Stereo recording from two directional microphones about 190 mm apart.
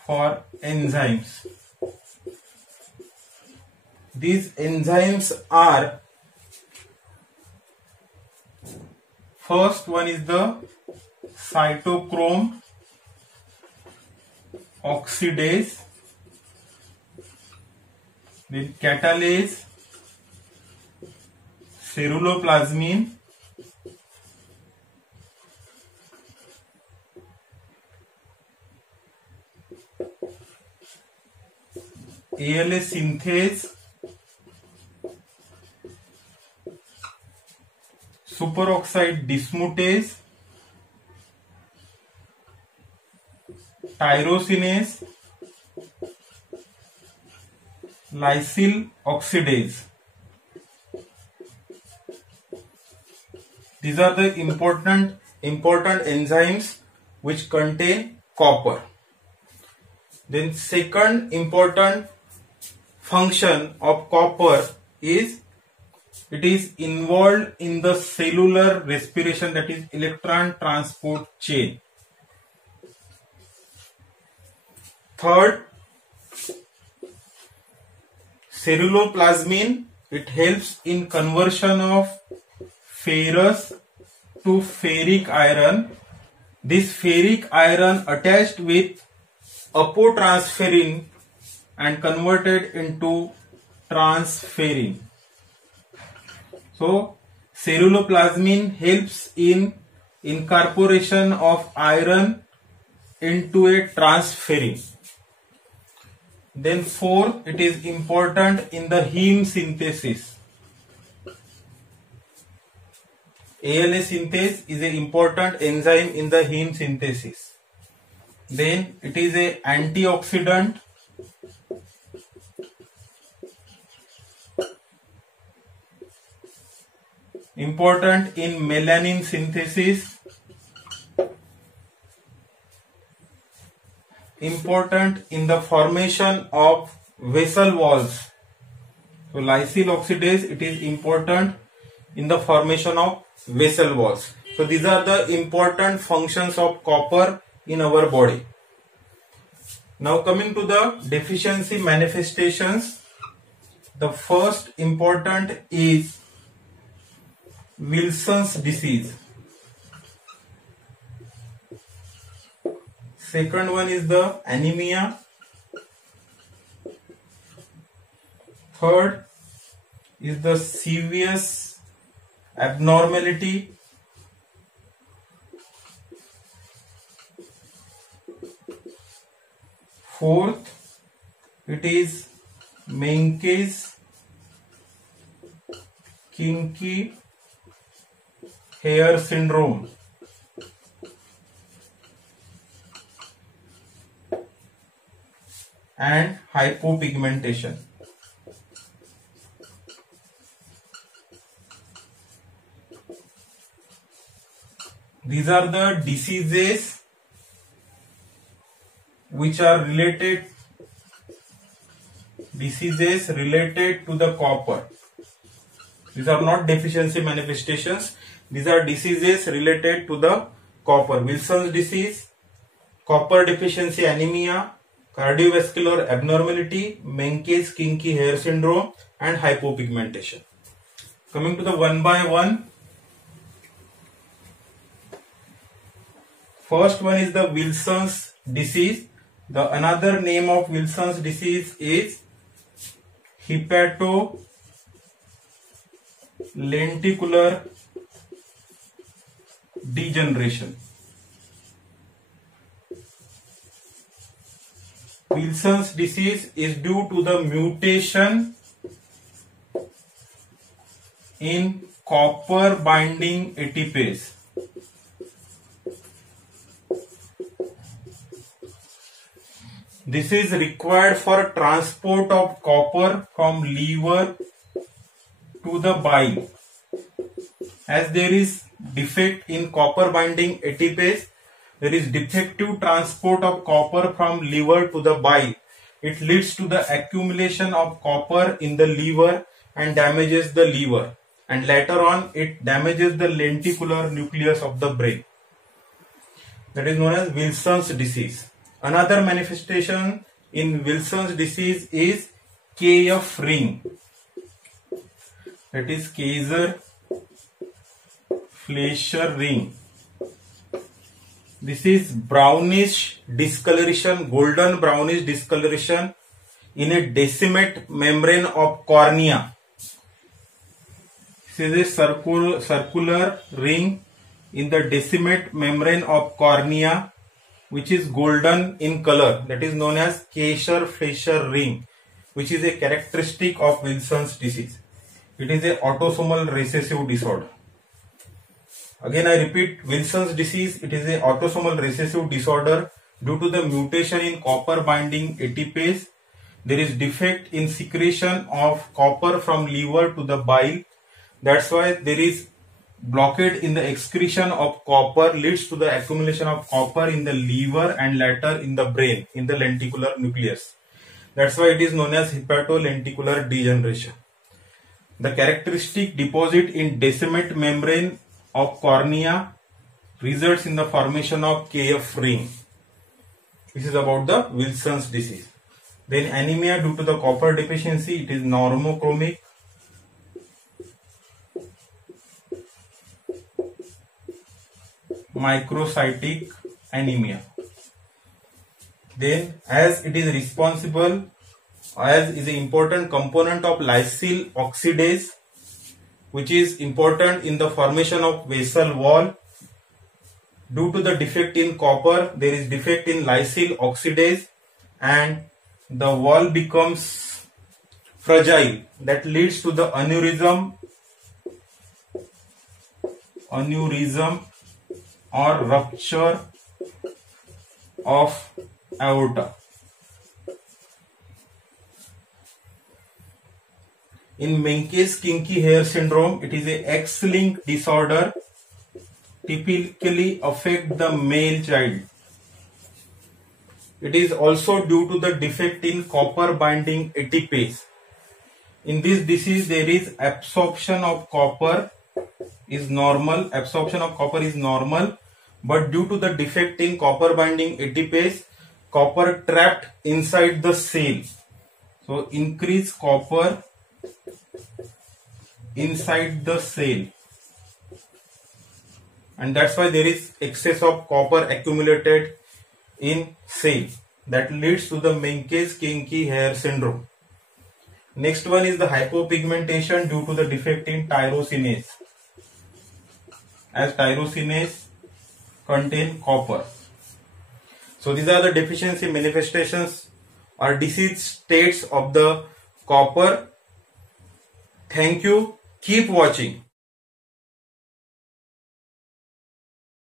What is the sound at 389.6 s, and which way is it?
Speech, 15° right (ahead or behind).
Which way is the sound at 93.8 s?
Centre (ahead or behind).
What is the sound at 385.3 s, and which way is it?
Speech, 5° right (ahead or behind).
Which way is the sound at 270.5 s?
20° right (ahead or behind).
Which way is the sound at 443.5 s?
Centre (ahead or behind).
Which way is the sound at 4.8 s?
15° right (ahead or behind).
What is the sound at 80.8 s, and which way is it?
Speech, centre (ahead or behind).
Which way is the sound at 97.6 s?
Centre (ahead or behind).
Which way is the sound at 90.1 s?
15° right (ahead or behind).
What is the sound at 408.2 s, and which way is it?
A man's voice, 30° right (ahead or behind).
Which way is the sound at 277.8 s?
Centre (ahead or behind).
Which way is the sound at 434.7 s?
10° right (ahead or behind).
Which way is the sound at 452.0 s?
Centre (ahead or behind).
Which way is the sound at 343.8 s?
5° right (ahead or behind).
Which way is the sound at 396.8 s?
25° right (ahead or behind).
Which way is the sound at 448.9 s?
10° right (ahead or behind).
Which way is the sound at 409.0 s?
10° right (ahead or behind).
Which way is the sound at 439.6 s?
Centre (ahead or behind).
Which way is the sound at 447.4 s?
25° right (ahead or behind).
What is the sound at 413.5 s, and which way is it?
Speech, 5° right (ahead or behind).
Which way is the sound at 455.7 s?
Centre (ahead or behind).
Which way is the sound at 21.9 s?
Centre (ahead or behind).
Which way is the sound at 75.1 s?
10° right (ahead or behind).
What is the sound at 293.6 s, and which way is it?
Speech, 5° right (ahead or behind).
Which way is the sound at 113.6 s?
15° right (ahead or behind).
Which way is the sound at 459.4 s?
Centre (ahead or behind).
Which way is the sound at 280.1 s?
15° right (ahead or behind).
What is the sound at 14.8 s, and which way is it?
Speech, centre (ahead or behind).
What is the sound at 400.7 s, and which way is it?
A man's voice, 20° right (ahead or behind).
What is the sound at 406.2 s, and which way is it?
A man's voice, 10° right (ahead or behind).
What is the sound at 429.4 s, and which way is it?
Speech, centre (ahead or behind).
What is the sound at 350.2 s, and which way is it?
Speech, centre (ahead or behind).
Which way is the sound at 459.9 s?
15° right (ahead or behind).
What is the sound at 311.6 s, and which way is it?
Speech, 5° left (ahead or behind).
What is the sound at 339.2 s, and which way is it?
Speech, 15° right (ahead or behind).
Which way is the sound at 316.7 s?
10° right (ahead or behind).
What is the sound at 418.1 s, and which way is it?
Speech, centre (ahead or behind).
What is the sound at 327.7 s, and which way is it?
Speech, 5° left (ahead or behind).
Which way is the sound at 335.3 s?
20° right (ahead or behind).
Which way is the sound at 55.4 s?
20° right (ahead or behind).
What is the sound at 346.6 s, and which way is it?
Speech, 5° right (ahead or behind).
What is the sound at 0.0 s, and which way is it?
Speech, centre (ahead or behind).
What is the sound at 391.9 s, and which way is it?
Speech, 15° right (ahead or behind).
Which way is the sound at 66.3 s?
Centre (ahead or behind).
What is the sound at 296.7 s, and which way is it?
Speech, 15° right (ahead or behind).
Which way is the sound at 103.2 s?
5° left (ahead or behind).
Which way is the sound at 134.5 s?
Centre (ahead or behind).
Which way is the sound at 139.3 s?
Centre (ahead or behind).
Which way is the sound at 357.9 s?
5° right (ahead or behind).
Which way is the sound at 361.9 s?
10° right (ahead or behind).